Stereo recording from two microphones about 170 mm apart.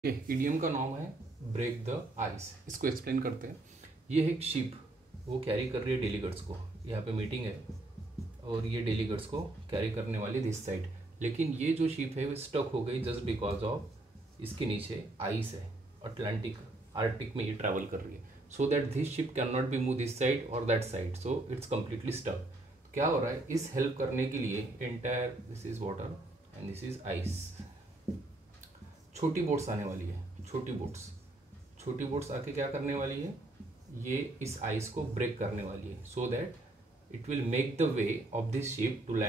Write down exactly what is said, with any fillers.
Idiom का नाम है ब्रेक द आइस। इसको एक्सप्लेन करते हैं। ये एक शिप वो कैरी कर रही है डेली गुड्स को। यहाँ पे मीटिंग है और ये डेली गुड्स को कैरी करने वाली दिस साइड, लेकिन ये जो शिप है वो स्टक हो गई जस्ट बिकॉज ऑफ इसके नीचे आइस है। अटलांटिक आर्टिक में ये ट्रैवल कर रही है, so that this ship can not be move this side और that side, so it's completely stuck. क्या हो रहा है, इस हेल्प करने के लिए entire this is water and this is ice. छोटी बोट्स आने वाली है, छोटी बोट्स छोटी बोट्स आके क्या करने वाली है, ये इस आइस को ब्रेक करने वाली है, so that it will make the way of this ship to land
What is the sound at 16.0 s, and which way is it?
Speech, 25° right (ahead or behind).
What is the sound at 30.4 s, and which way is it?
Speech, 40° right (ahead or behind).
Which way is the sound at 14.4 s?
10° right (ahead or behind).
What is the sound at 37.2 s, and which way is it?
Speech, 45° right (ahead or behind).